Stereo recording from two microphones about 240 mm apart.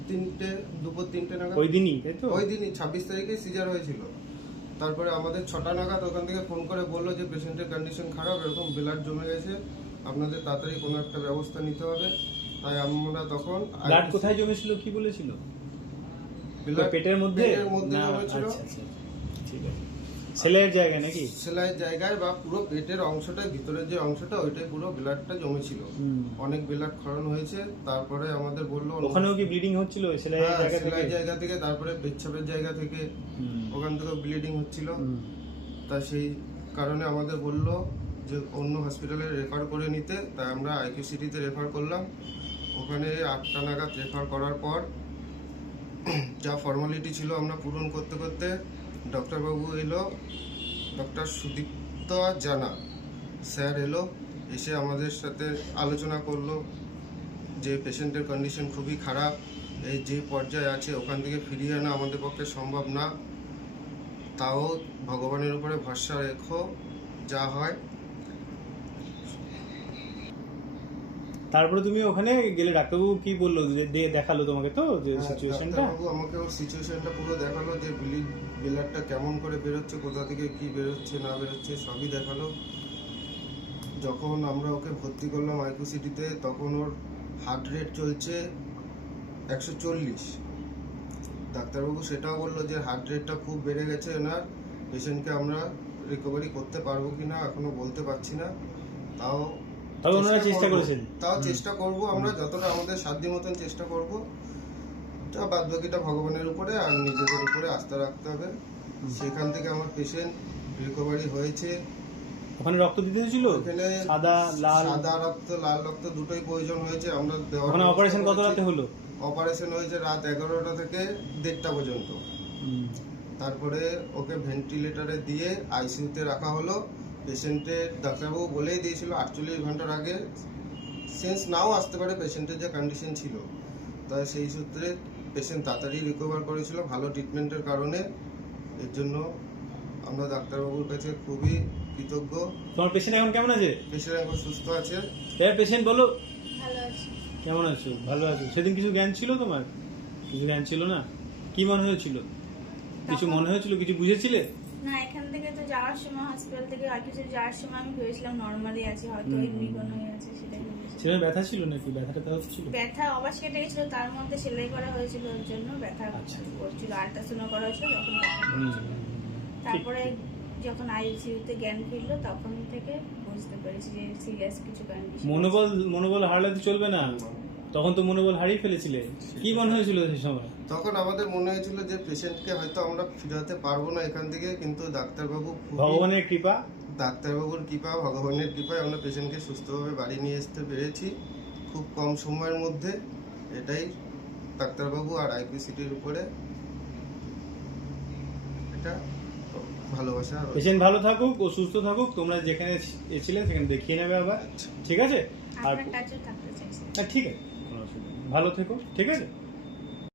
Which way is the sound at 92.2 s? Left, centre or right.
Centre.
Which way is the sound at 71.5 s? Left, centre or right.
Right.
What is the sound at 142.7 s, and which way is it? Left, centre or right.
A man's voice, right.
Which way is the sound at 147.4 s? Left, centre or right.
Right.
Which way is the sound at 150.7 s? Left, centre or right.
Right.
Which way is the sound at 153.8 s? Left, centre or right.
Right.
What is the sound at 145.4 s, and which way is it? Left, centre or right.
A man's voice, right.